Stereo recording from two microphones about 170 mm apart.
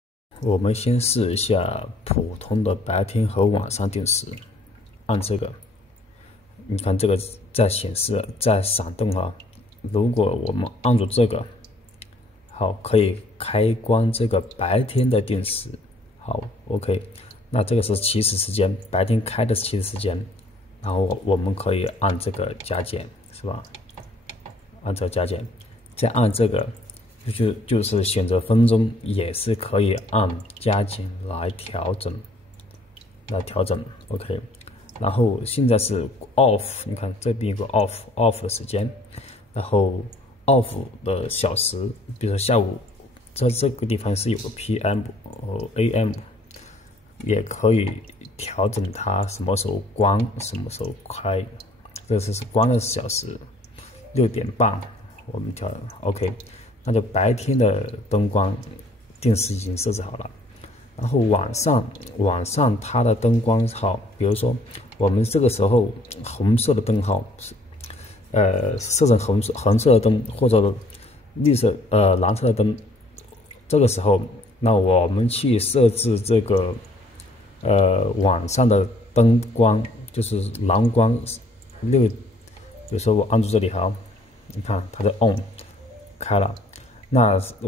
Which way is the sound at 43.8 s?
35° left (ahead or behind).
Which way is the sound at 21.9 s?
35° left (ahead or behind).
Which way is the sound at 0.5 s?
35° left (ahead or behind).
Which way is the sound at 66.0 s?
40° left (ahead or behind).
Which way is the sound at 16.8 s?
35° left (ahead or behind).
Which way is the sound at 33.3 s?
35° left (ahead or behind).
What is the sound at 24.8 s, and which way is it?
Speech, 35° left (ahead or behind).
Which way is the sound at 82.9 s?
40° left (ahead or behind).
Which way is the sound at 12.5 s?
35° left (ahead or behind).